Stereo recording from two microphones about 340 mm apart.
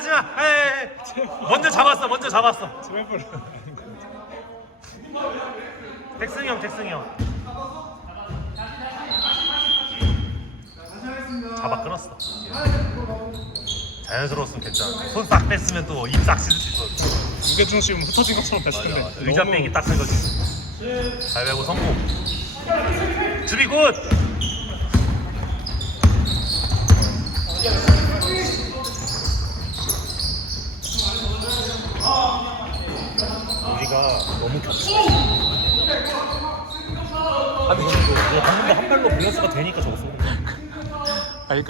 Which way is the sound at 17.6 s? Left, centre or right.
Centre.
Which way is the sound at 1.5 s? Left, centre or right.
Centre.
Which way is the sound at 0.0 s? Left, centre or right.
Centre.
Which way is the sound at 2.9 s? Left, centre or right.
Left.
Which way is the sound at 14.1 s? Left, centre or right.
Centre.